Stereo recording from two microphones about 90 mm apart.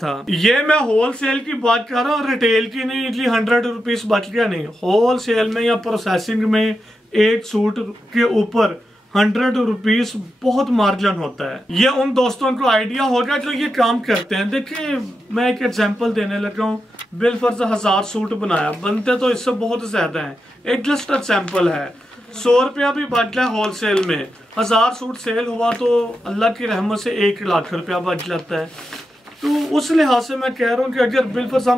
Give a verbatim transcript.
था। ये मैं होलसेल की बात कर रहा हूँ, रिटेल की नहीं। इसलिए हंड्रेड रुपीज बच गया नहीं। होलसेल में या प्रोसेसिंग में एक सूट के ऊपर हंड्रेड रुपीज बहुत मार्जिन होता है। ये उन दोस्तों को आइडिया होगा जो ये काम करते हैं। देखिए मैं एक एग्जांपल देने लगा हूँ। बिल फर्ज हजार सूट बनाया, बनते तो इससे बहुत ज्यादा हैं। एक जस्ट एग्जांपल है। सौ रुपया भी बच गया होलसेल में, हजार सूट सेल हुआ तो अल्लाह की रहमत से एक लाख रुपया बच जाता है। तो उस लिहाज से मैं कह रहा हूँ कि अगर बिल फर्ज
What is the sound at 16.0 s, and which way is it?
Speech, 5° left (ahead or behind).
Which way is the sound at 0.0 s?
5° left (ahead or behind).